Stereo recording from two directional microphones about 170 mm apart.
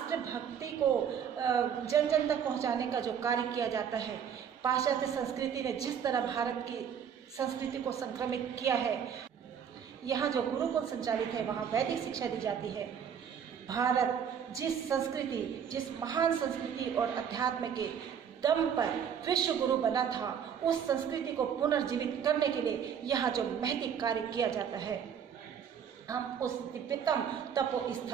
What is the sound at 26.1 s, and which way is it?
A woman's voice, 20° right (ahead or behind).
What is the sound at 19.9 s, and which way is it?
A woman's voice, 20° right (ahead or behind).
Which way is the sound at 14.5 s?
20° right (ahead or behind).